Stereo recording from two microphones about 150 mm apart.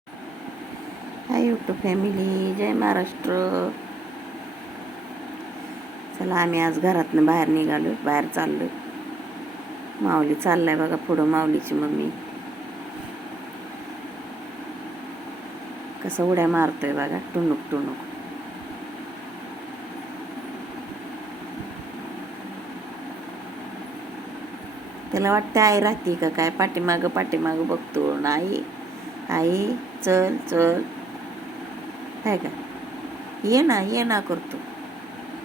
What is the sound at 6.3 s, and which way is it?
Speech, 20° right (ahead or behind).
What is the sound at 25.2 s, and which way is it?
A woman's voice, 20° right (ahead or behind).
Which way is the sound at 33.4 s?
20° right (ahead or behind).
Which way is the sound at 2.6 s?
15° right (ahead or behind).